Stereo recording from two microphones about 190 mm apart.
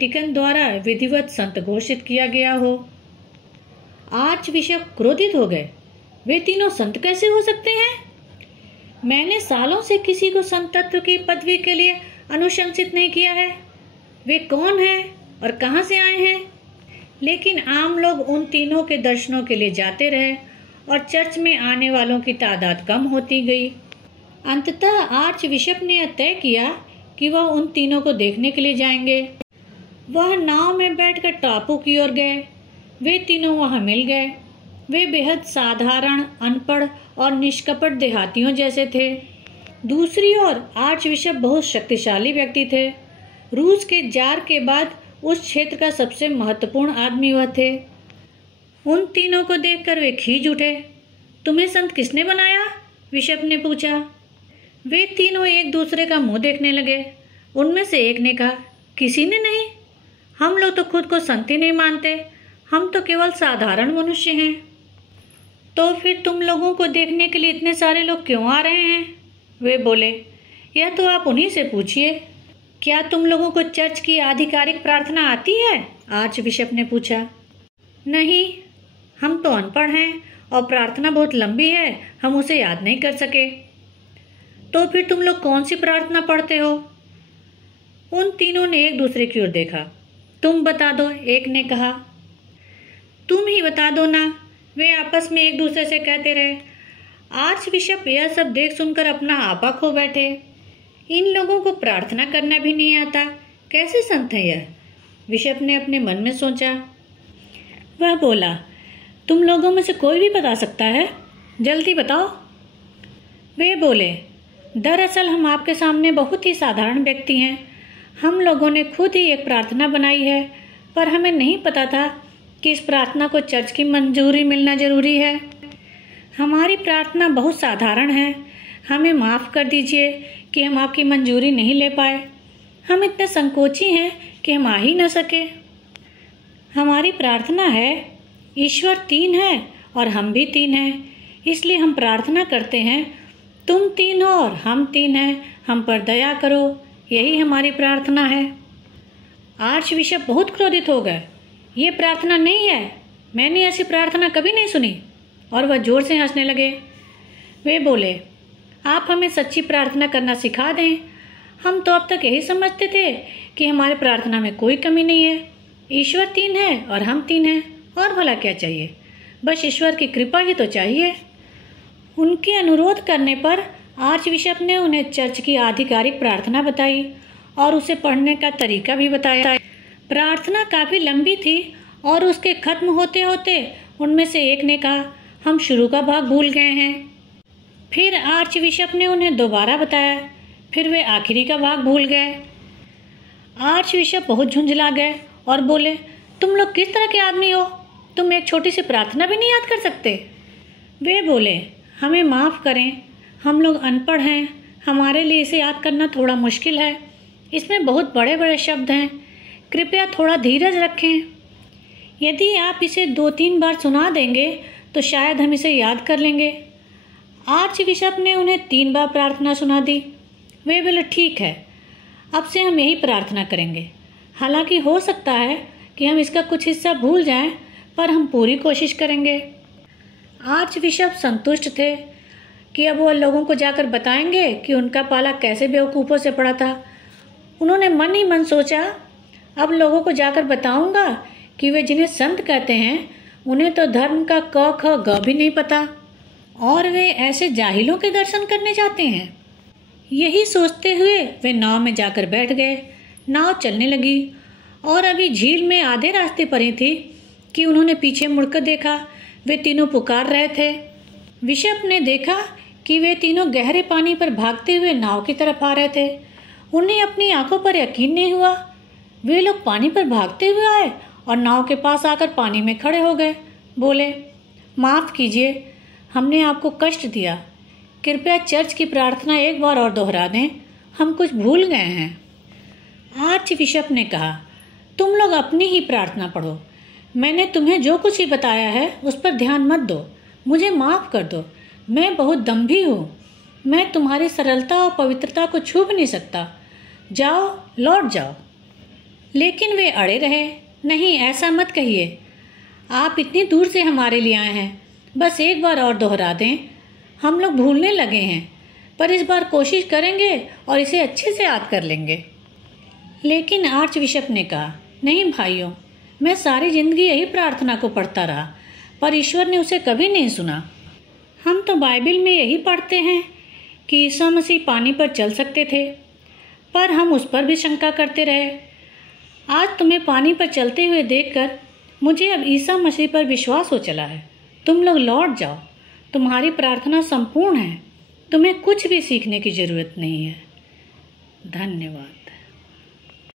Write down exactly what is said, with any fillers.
Thicken द्वारा विधिवत संत घोषित किया गया हो। आर्चबिशप क्रोधित हो गए। वे तीनों संत कैसे हो सकते हैं? मैंने सालों से किसी को संतत्व की पदवी के लिए अनुशंसित नहीं किया है। वे कौन हैं और कहां से आए हैं? लेकिन आम लोग उन तीनों के दर्शनों के लिए जाते रहे और चर्च में आने वालों की तादाद कम होती गई। अंततः आर्चबिशप ने यह तय किया कि वह उन तीनों को देखने के लिए जाएंगे। वह नाव में बैठकर टापू की ओर गए। वे तीनों वहां मिल गए। वे बेहद साधारण, अनपढ़ और निष्कपट देहातियों जैसे थे। दूसरी ओर आर्चबिशप बहुत शक्तिशाली व्यक्ति थे। रूस के जार के बाद उस क्षेत्र का सबसे महत्वपूर्ण आदमी वह थे। उन तीनों को देखकर वे खींच उठे। तुम्हें संत किसने बनाया? बिशप ने पूछा। वे तीनों एक दूसरे का मुंह देखने लगे। उनमें से एक ने कहा, किसी ने नहीं। हम लोग तो खुद को संत ही नहीं मानते। हम तो केवल साधारण मनुष्य हैं। तो फिर तुम लोगों को देखने के लिए इतने सारे लोग क्यों आ रहे हैं? वे बोले। यह तो आप उन्हीं से पूछिए। क्या तुम लोगों को चर्च की आधिकारिक प्रार्थना आती है? आर्चबिशप ने पूछा। नहीं, हम तो अनपढ़ हैं और प्रार्थना बहुत लंबी है, हम उसे याद नहीं कर सके। तो फिर तुम लोग कौन सी प्रार्थना पढ़ते हो? उन तीनों ने एक दूसरे की ओर देखा। तुम बता दो, एक ने कहा। तुम ही बता दो ना, वे आपस में एक दूसरे से कहते रहे। आर्चबिशप यह सब देख सुनकर अपना आपा खो बैठे। इन लोगों को प्रार्थना करना भी नहीं आता, कैसे संत है यह? बिशप ने अपने मन में सोचा। वह बोला, तुम लोगों में से कोई भी बता सकता है? जल्दी बताओ। वे बोले, दरअसल हम आपके सामने बहुत ही साधारण व्यक्ति हैं। हम लोगों ने खुद ही एक प्रार्थना बनाई है, पर हमें नहीं पता था कि इस प्रार्थना को चर्च की मंजूरी मिलना जरूरी है। हमारी प्रार्थना बहुत साधारण है। हमें माफ़ कर दीजिए कि हम आपकी मंजूरी नहीं ले पाए। हम इतने संकोची हैं कि हम आ ही न सके। हमारी प्रार्थना है, ईश्वर तीन है और हम भी तीन हैं, इसलिए हम प्रार्थना करते हैं, तुम तीन हो और हम तीन हैं, हम पर दया करो। यही हमारी प्रार्थना है। आर्चबिशप बहुत क्रोधित हो गए। ये प्रार्थना नहीं है, मैंने ऐसी प्रार्थना कभी नहीं सुनी। और वह जोर से हंसने लगे। वे बोले, आप हमें सच्ची प्रार्थना करना सिखा दें। हम तो अब तक यही समझते थे कि हमारी प्रार्थना में कोई कमी नहीं है। ईश्वर तीन है और हम तीन हैं, और भला क्या चाहिए? बस ईश्वर की कृपा ही तो चाहिए। उनके अनुरोध करने पर आर्चबिशप ने उन्हें चर्च की आधिकारिक प्रार्थना बताई और उसे पढ़ने का तरीका भी बताया। प्रार्थना काफ़ी लंबी थी और उसके खत्म होते होते उनमें से एक ने कहा, हम शुरू का भाग भूल गए हैं। फिर आर्च बिशप ने उन्हें दोबारा बताया, फिर वे आखिरी का भाग भूल गए। आर्च बिशप बहुत झुंझला गए और बोले, तुम लोग किस तरह के आदमी हो? तुम एक छोटी सी प्रार्थना भी नहीं याद कर सकते? वे बोले, हमें माफ़ करें, हम लोग अनपढ़ हैं, हमारे लिए इसे याद करना थोड़ा मुश्किल है, इसमें बहुत बड़े बड़े शब्द हैं, कृपया थोड़ा धीरज रखें। यदि आप इसे दो तीन बार सुना देंगे तो शायद हम इसे याद कर लेंगे। आर्च बिशप ने उन्हें तीन बार प्रार्थना सुना दी। वे बोले, ठीक है, अब से हम यही प्रार्थना करेंगे। हालांकि हो सकता है कि हम इसका कुछ हिस्सा भूल जाएं, पर हम पूरी कोशिश करेंगे। आर्च बिशप संतुष्ट थे कि अब वो लोगों को जाकर बताएंगे कि उनका पाला कैसे बेवकूफ़ों से पड़ा था। उन्होंने मन ही मन सोचा, अब लोगों को जाकर बताऊंगा कि वे जिन्हें संत कहते हैं उन्हें तो धर्म का क ख ग भी नहीं पता और वे ऐसे जाहिलों के दर्शन करने जाते हैं। यही सोचते हुए वे नाव में जाकर बैठ गए। नाव चलने लगी और अभी झील में आधे रास्ते पर ही थी कि उन्होंने पीछे मुड़कर देखा। वे तीनों पुकार रहे थे। बिशप ने देखा कि वे तीनों गहरे पानी पर भागते हुए नाव की तरफ आ रहे थे। उन्हें अपनी आंखों पर यकीन नहीं हुआ। वे लोग पानी पर भागते हुए आए और नाव के पास आकर पानी में खड़े हो गए। बोले, माफ़ कीजिए, हमने आपको कष्ट दिया, कृपया चर्च की प्रार्थना एक बार और दोहरा दें, हम कुछ भूल गए हैं। आर्च बिशप ने कहा, तुम लोग अपनी ही प्रार्थना पढ़ो, मैंने तुम्हें जो कुछ ही बताया है उस पर ध्यान मत दो, मुझे माफ़ कर दो, मैं बहुत दम्भी हूँ, मैं तुम्हारी सरलता और पवित्रता को छू भी नहीं सकता, जाओ लौट जाओ। लेकिन वे अड़े रहे, नहीं ऐसा मत कहिए, आप इतनी दूर से हमारे लिए आए हैं, बस एक बार और दोहरा दें, हम लोग भूलने लगे हैं, पर इस बार कोशिश करेंगे और इसे अच्छे से याद कर लेंगे। लेकिन आर्च बिशप ने कहा, नहीं भाइयों, मैं सारी ज़िंदगी यही प्रार्थना को पढ़ता रहा, पर ईश्वर ने उसे कभी नहीं सुना। हम तो बाइबल में यही पढ़ते हैं कि यीशु मसीह पानी पर चल सकते थे, पर हम उस पर भी शंका करते रहे। आज तुम्हें पानी पर चलते हुए देखकर मुझे अब ईसा मसीह पर विश्वास हो चला है। तुम लोग लौट जाओ, तुम्हारी प्रार्थना संपूर्ण है, तुम्हें कुछ भी सीखने की ज़रूरत नहीं है। धन्यवाद।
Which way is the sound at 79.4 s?
20° right (ahead or behind).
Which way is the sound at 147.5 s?
30° right (ahead or behind).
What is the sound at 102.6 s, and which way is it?
A woman's voice, 15° right (ahead or behind).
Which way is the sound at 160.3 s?
25° right (ahead or behind).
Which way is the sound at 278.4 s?
25° right (ahead or behind).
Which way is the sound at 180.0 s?
30° right (ahead or behind).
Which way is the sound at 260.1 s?
25° right (ahead or behind).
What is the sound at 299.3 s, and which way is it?
A woman's voice, 25° right (ahead or behind).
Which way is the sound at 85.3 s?
15° right (ahead or behind).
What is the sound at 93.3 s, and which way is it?
A woman's voice, 20° right (ahead or behind).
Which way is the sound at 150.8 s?
30° right (ahead or behind).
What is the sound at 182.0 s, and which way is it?
Speech, 25° right (ahead or behind).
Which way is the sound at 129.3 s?
30° right (ahead or behind).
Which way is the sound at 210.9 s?
30° right (ahead or behind).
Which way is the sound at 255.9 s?
25° right (ahead or behind).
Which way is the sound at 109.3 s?
30° right (ahead or behind).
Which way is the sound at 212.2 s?
30° right (ahead or behind).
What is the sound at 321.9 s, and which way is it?
A woman's voice, 25° right (ahead or behind).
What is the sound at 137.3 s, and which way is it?
A woman's voice, 30° right (ahead or behind).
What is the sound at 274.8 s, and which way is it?
A woman's voice, 25° right (ahead or behind).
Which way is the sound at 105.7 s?
40° right (ahead or behind).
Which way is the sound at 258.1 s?
25° right (ahead or behind).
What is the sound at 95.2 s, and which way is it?
A woman's voice, 15° right (ahead or behind).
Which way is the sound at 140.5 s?
30° right (ahead or behind).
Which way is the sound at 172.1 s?
30° right (ahead or behind).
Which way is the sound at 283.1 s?
30° right (ahead or behind).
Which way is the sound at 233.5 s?
25° right (ahead or behind).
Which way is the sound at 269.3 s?
90° right.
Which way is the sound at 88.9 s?
20° right (ahead or behind).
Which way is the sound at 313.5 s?
25° right (ahead or behind).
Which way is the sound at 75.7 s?
20° right (ahead or behind).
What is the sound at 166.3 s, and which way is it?
Speech, 25° right (ahead or behind).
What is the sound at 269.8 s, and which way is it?
A woman's voice, 25° right (ahead or behind).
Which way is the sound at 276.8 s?
25° right (ahead or behind).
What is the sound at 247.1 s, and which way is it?
Speech, 25° right (ahead or behind).